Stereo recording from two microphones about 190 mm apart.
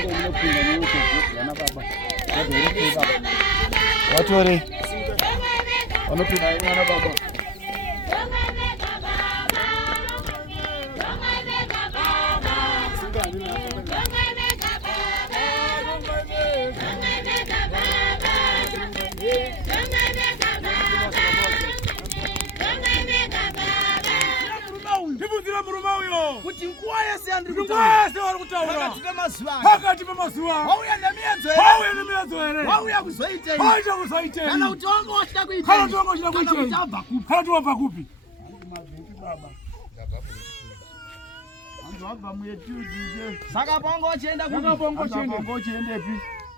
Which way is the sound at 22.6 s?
80° left.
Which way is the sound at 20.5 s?
80° left.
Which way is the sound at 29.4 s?
20° left (ahead or behind).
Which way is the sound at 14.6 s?
45° left (ahead or behind).